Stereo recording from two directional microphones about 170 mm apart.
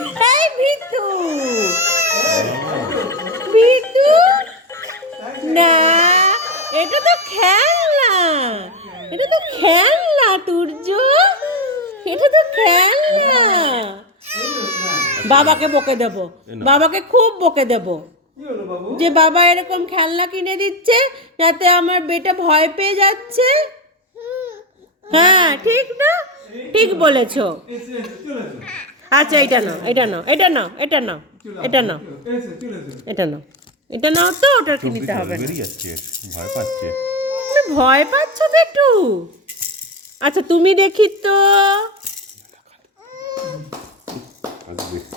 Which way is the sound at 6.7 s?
40° right (ahead or behind).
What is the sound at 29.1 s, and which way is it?
A woman's voice, 20° right (ahead or behind).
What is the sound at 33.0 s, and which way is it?
A woman's voice, 20° right (ahead or behind).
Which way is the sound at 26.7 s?
30° right (ahead or behind).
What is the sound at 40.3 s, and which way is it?
A woman's voice, 30° right (ahead or behind).